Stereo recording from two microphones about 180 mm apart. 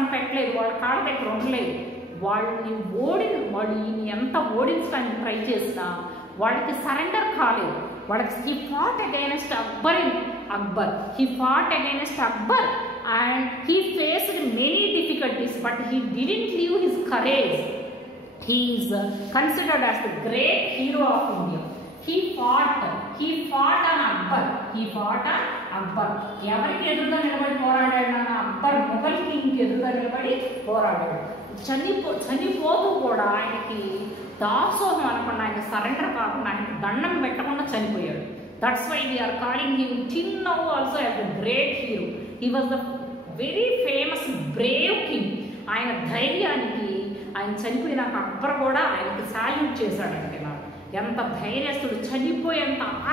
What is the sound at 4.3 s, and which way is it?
A woman's voice, 10° left (ahead or behind).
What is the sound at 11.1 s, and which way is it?
A woman's voice, 5° left (ahead or behind).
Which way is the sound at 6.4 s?
10° left (ahead or behind).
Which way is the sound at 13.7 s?
20° left (ahead or behind).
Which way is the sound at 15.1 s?
5° left (ahead or behind).